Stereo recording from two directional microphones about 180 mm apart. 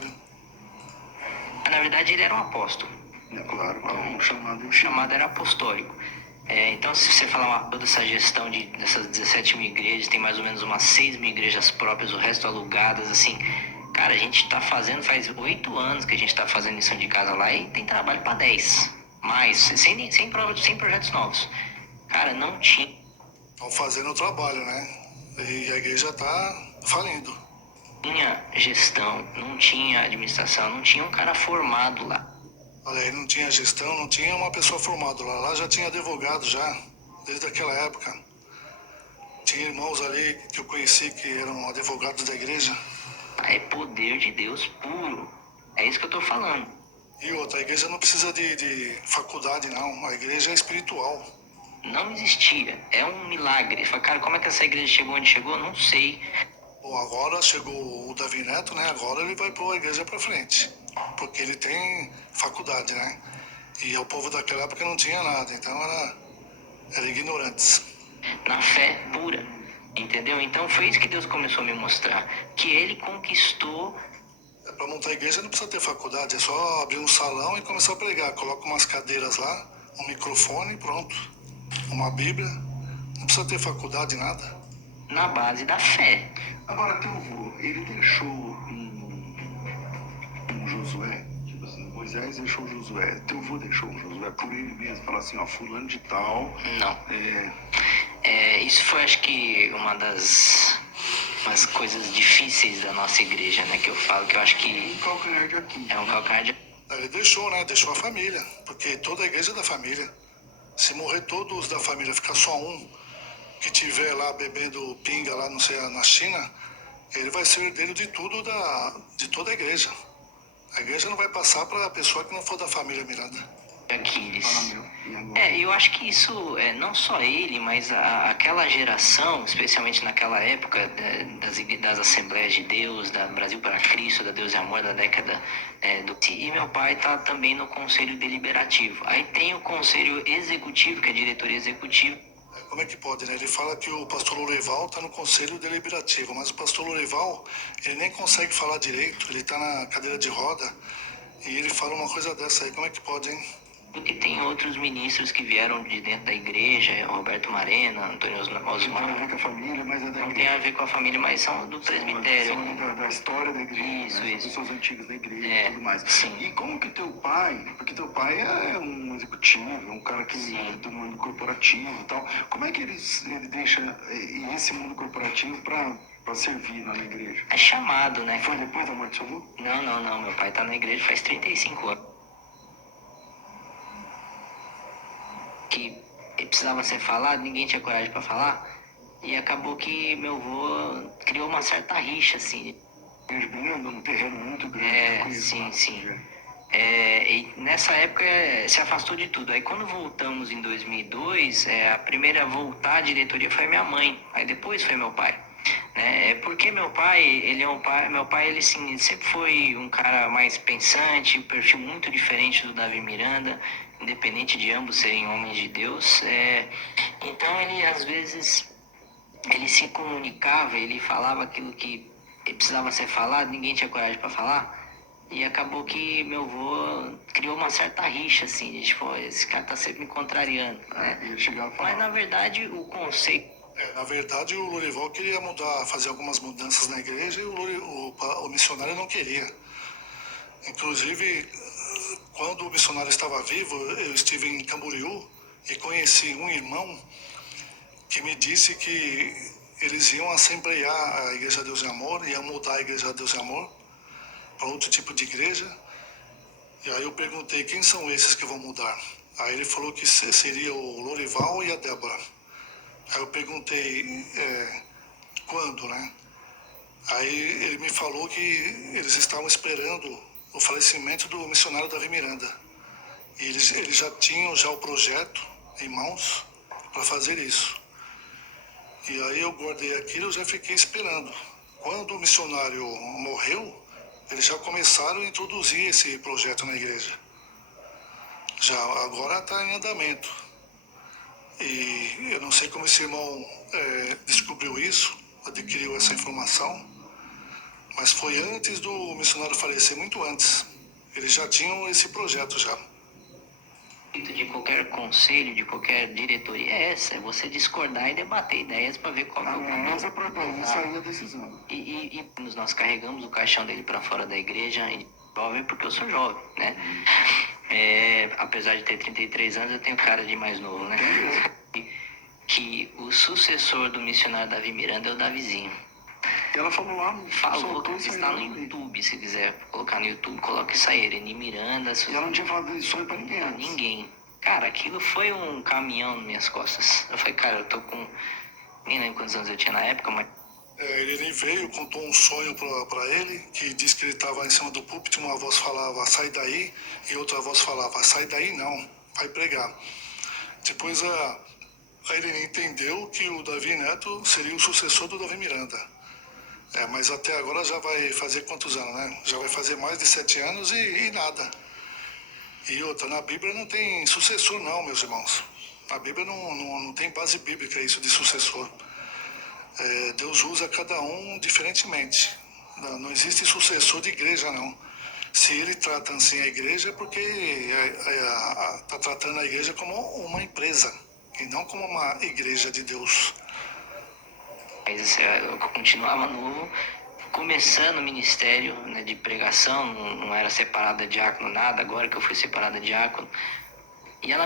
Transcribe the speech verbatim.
Na verdade, ele era um apóstolo. É claro, então, o chamado, o chamado era apostólico. É, então, se você falar uma, toda essa gestão de, dessas dezessete mil igrejas, tem mais ou menos umas seis mil igrejas próprias, o resto alugadas, assim... Cara, a gente tá fazendo, faz oito anos que a gente tá fazendo lição de casa lá e tem trabalho para dez. Mais, sem, sem, prova, sem projetos novos. Cara, não tinha... Estão fazendo o trabalho, né? E a igreja tá falindo. Não tinha gestão, não tinha administração, não tinha um cara formado lá. Olha aí, não tinha gestão, não tinha uma pessoa formada lá. Lá já tinha advogado já, desde aquela época. Tinha irmãos ali que eu conheci que eram advogados da igreja. É poder de Deus puro. É isso que eu tô falando. E outra, a igreja não precisa de, de faculdade, não. A igreja é espiritual. Não existia. É um milagre. Fala, cara, como é que essa igreja chegou onde chegou? Não sei. Bom, agora chegou o Davi Neto, né? Agora ele vai pôr a igreja pra frente. Porque ele tem faculdade, né? E o povo daquela época não tinha nada. Então era, era ignorantes. Na fé pura. Entendeu? Então foi isso que Deus começou a me mostrar. Que ele conquistou... É, para montar a igreja não precisa ter faculdade. É só abrir um salão e começar a pregar. Coloca umas cadeiras lá, um microfone e pronto. Uma Bíblia. Não precisa ter faculdade, nada. Na base da fé. Agora, teu avô, ele deixou um, um Josué, tipo assim, Moisés deixou Josué. Teu avô deixou um Josué por ele mesmo. Falar assim, ó, fulano de tal. Não. É... É, isso foi, acho que, uma das umas coisas difíceis da nossa igreja, né? Que eu falo, que eu acho que... Um calcanhar de Aquiles. É um calcanhar de... Ele deixou, né? Deixou a família. Porque toda a igreja é da família. Se morrer todos da família, ficar só um que tiver lá bebendo pinga lá, não sei, na China, ele vai ser herdeiro de tudo, da, de toda a igreja. A igreja não vai passar para a pessoa que não for da família Miranda. Aquiles. É, eu acho que isso, é, não só ele, mas a, aquela geração, especialmente naquela época das, das Assembleias de Deus, da Brasil para Cristo, da Deus e Amor, da década é, do... E meu pai está também no Conselho Deliberativo. Aí tem o Conselho Executivo, que é a diretoria executiva. Como é que pode, né? Ele fala que o pastor Lourival está no Conselho Deliberativo, mas o pastor Lourival, ele nem consegue falar direito, ele está na cadeira de roda, e ele fala uma coisa dessa aí, como é que pode, hein? Porque tem outros ministros que vieram de dentro da igreja, Roberto Marena, Antônio Osmar. Não tem a ver com a família, mas é da igreja. Não tem a ver com a família, mas são do presbitério. São da, da história da igreja, isso, né? Isso. Pessoas antigas da igreja é, e tudo mais. Sim. E como que teu pai, porque teu pai é um executivo, um cara que é do mundo corporativo e tal, como é que ele, ele deixa esse mundo corporativo para... Pra servir na igreja? É chamado, né? Foi depois da morte do seu avô? Não, não, não. Meu pai tá na igreja faz trinta e cinco anos. Que ele precisava ser falado, ninguém tinha coragem pra falar. E acabou que meu avô criou uma certa rixa, assim. Herdeando um terreno muito grande. É, sim, sim. É, e nessa época se afastou de tudo. Aí quando voltamos em dois mil e dois, é, a primeira a voltar à diretoria foi minha mãe. Aí depois foi meu pai. É porque meu pai, ele é um pai, meu pai ele sim, sempre foi um cara mais pensante, um perfil muito diferente do Davi Miranda. independente de ambos serem homens de Deus. É, então ele às vezes ele se comunicava, ele falava aquilo que precisava ser falado, ninguém tinha coragem para falar, e acabou que meu avô criou uma certa rixa, assim, de tipo, esse cara tá sempre me contrariando, né? Mas na verdade o conceito... É, na verdade o Lorival queria mudar, fazer algumas mudanças na igreja, e o, Lori, o, o missionário não queria. Inclusive, quando o missionário estava vivo, eu estive em Camboriú e conheci um irmão que me disse que eles iam assemblear a Igreja Deus e Amor, iam mudar a Igreja Deus e Amor para outro tipo de igreja. E aí eu perguntei, quem são esses que vão mudar? Aí ele falou que seria o Lorival e a Débora. Aí eu perguntei, é, quando, né? Aí ele me falou que eles estavam esperando o falecimento do missionário Davi Miranda. E eles, eles já tinham já o projeto em mãos para fazer isso. E aí eu guardei aquilo e eu já fiquei esperando. Quando o missionário morreu, eles já começaram a introduzir esse projeto na igreja. Já agora está em andamento. E eu não sei como esse irmão é, descobriu isso, adquiriu essa informação, mas foi antes do missionário falecer, muito antes. Eles já tinham esse projeto já. De qualquer conselho, de qualquer diretoria é essa, é você discordar e debater ideias para ver qual é o caminho. Mas é para sair a decisão. E, e, e nós carregamos o caixão dele para fora da igreja, jovem porque eu sou jovem, né? É, apesar de ter trinta e três anos, eu tenho cara de mais novo, né? Que o sucessor do missionário Davi Miranda é o Davizinho. Ela falou lá, falou que está no YouTube, se quiser colocar no YouTube, coloca isso aí, Ereni Miranda. E ela não tinha falado isso aí pra ninguém antes. Ninguém. Cara, aquilo foi um caminhão nas minhas costas. Eu falei, cara, eu tô com... nem lembro quantos anos eu tinha na época, mas... É, ele veio, contou um sonho pra, pra ele, que disse que ele estava em cima do púlpito, uma voz falava, sai daí, e outra voz falava, sai daí não, vai pregar. Depois a, a Irene entendeu que o Davi Neto seria o sucessor do Davi Miranda. É, mas até agora já vai fazer quantos anos, né? Já vai fazer mais de sete anos e, e nada. E outra, na Bíblia não tem sucessor não, meus irmãos. Na Bíblia não, não, não tem base bíblica isso de sucessor. É, Deus usa cada um diferentemente. Não, não existe sucessor de igreja, não. Se ele trata assim a igreja é porque está tratando a igreja como uma empresa e não como uma igreja de Deus. Eu continuava novo, começando o ministério, né, de pregação, não, não era separada de diácono, nada, agora que eu fui separada de diácono. E ela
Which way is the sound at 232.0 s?
40° left (ahead or behind).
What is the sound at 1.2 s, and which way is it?
Radio, 40° left (ahead or behind).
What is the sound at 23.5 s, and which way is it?
A man's voice, 45° left (ahead or behind).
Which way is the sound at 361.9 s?
40° left (ahead or behind).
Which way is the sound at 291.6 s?
45° left (ahead or behind).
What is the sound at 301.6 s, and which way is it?
Speech, 40° left (ahead or behind).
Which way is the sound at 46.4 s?
40° left (ahead or behind).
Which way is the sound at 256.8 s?
45° left (ahead or behind).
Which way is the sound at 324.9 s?
40° left (ahead or behind).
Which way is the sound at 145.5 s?
30° left (ahead or behind).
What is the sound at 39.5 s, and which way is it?
A man's voice, 40° left (ahead or behind).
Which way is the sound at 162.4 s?
40° left (ahead or behind).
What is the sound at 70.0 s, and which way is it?
Speech, 40° left (ahead or behind).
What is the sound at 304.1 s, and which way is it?
Speech, 40° left (ahead or behind).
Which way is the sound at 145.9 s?
45° left (ahead or behind).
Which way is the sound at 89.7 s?
40° left (ahead or behind).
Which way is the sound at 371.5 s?
40° left (ahead or behind).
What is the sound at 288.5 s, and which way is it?
A man's voice, 45° left (ahead or behind).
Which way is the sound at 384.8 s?
45° left (ahead or behind).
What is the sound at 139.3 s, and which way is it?
Speech, 40° left (ahead or behind).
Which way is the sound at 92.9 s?
40° left (ahead or behind).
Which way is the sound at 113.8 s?
45° left (ahead or behind).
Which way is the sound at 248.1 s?
45° left (ahead or behind).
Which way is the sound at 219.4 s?
45° left (ahead or behind).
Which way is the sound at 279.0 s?
45° left (ahead or behind).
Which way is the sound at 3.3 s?
45° left (ahead or behind).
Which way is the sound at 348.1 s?
45° left (ahead or behind).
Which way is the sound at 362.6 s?
45° left (ahead or behind).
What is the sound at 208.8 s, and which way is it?
Speech, 40° left (ahead or behind).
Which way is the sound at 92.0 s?
40° left (ahead or behind).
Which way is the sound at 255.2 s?
45° left (ahead or behind).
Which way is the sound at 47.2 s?
45° left (ahead or behind).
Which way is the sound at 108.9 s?
45° left (ahead or behind).